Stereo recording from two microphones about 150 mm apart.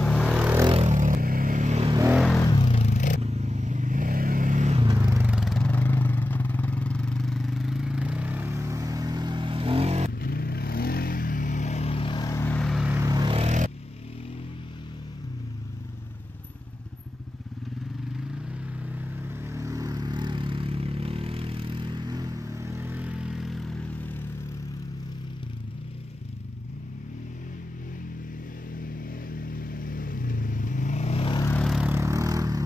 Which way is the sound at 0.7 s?
45° right (ahead or behind).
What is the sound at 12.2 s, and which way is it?
Vehicle, 25° left (ahead or behind).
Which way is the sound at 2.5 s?
35° left (ahead or behind).